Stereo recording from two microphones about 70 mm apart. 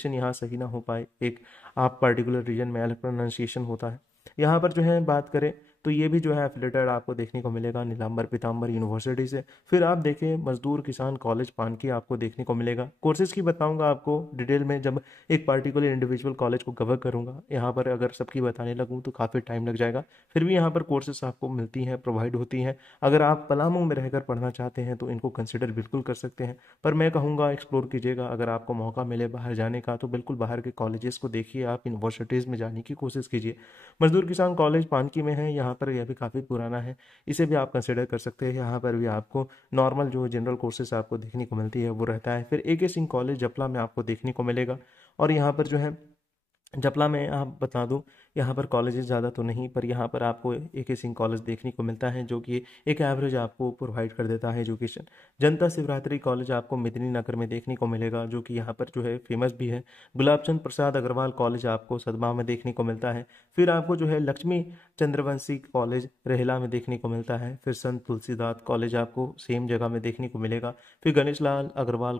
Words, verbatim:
यहाँ सही ना हो पाए, एक आप पर्टिकुलर रीजन में अलग प्रोनाउंसिएशन होता है। यहाँ पर जो है बात करें तो ये भी जो है एफिलेटेड आपको देखने को मिलेगा नीलांबर पीतांबर यूनिवर्सिटी से। फिर आप देखें मजदूर किसान कॉलेज पानकी आपको देखने को मिलेगा। कोर्सेज की बताऊंगा आपको डिटेल में जब एक पार्टिकुलर इंडिविजुअल कॉलेज को कवर करूंगा। यहाँ पर अगर सबकी बताने लगूँ तो काफ़ी टाइम लग जाएगा। फिर भी यहाँ पर कोर्सेज आपको मिलती हैं, प्रोवाइड होती हैं। अगर आप पलामू में रहकर पढ़ना चाहते हैं तो इनको कंसिडर बिल्कुल कर सकते हैं, पर मैं कहूँगा एक्सप्लोर कीजिएगा। अगर आपको मौका मिले बाहर जाने का तो बिल्कुल बाहर के कॉलेजेस को देखिए, आप यूनिवर्सिटीज़ में जाने की कोशिश कीजिए। मजदूर किसान कॉलेज पानकी में है, यहाँ पर यह भी काफ़ी पुराना है, इसे भी आप कंसिडर कर सकते हैं। यहाँ पर भी आपको नॉर्मल जो जनरल कोर्सेज आपको देखने को मिलती है वो रहता है। फिर ए के सिंह कॉलेज जपला में आपको देखने को मिलेगा। और यहाँ पर जो है जपला में आप बता दूं यहाँ पर कॉलेजेस ज़्यादा तो नहीं, पर यहाँ पर आपको ए के सिंह कॉलेज देखने को मिलता है जो कि एक एवरेज आपको प्रोवाइड कर देता है एजुकेशन। जनता शिवरात्रि कॉलेज आपको मेदिनी नगर में देखने को मिलेगा जो कि यहाँ पर जो है फेमस भी है। गुलाबचंद प्रसाद अग्रवाल कॉलेज आपको सदमा में देखने को मिलता है। फिर आपको जो है लक्ष्मी चंद्रवंशी कॉलेज रेहला में देखने को मिलता है। फिर संत तुलसीदास कॉलेज आपको सेम जगह में देखने को मिलेगा। फिर गणेश लाल अग्रवाल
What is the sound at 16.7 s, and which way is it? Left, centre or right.
A man's voice, left.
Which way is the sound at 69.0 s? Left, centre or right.
Centre.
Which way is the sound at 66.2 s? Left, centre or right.
Left.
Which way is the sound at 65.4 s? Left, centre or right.
Left.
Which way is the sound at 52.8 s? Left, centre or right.
Left.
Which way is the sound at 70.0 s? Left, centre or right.
Left.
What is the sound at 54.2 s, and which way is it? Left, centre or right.
Speech, left.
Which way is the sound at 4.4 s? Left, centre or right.
Left.